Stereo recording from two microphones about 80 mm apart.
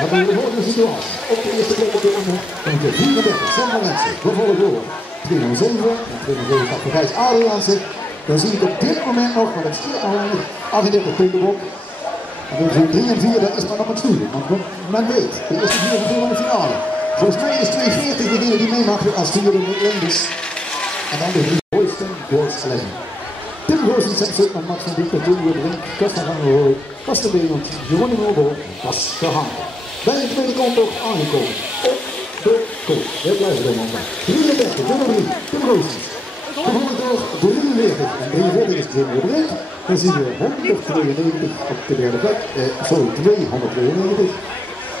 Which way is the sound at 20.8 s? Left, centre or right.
Centre.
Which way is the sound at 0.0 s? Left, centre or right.
Centre.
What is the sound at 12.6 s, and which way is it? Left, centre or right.
Speech, centre.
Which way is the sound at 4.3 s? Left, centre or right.
Left.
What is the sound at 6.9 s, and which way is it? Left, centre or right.
Speech, left.